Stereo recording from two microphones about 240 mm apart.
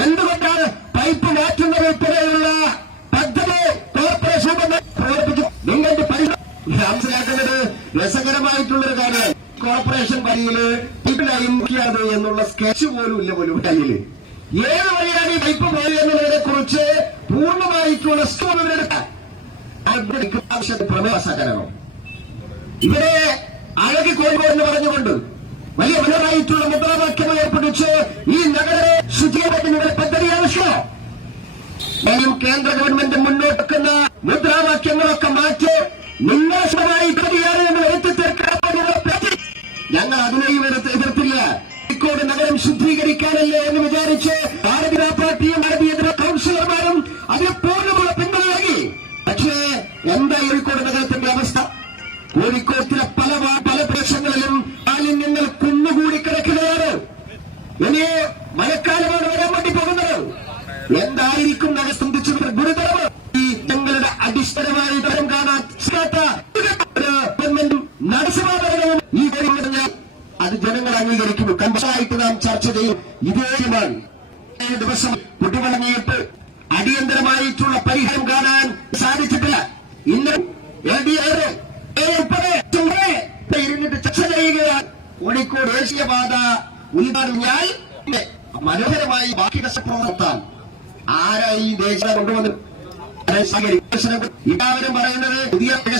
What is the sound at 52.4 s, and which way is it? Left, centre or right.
Music, right.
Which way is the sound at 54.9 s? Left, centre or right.
Right.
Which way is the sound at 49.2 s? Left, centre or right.
Right.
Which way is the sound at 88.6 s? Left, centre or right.
Right.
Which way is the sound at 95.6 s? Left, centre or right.
Right.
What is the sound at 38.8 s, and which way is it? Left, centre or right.
Music, right.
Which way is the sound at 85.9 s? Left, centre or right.
Right.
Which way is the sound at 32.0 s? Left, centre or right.
Right.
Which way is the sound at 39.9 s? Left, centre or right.
Right.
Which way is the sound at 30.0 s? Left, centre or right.
Right.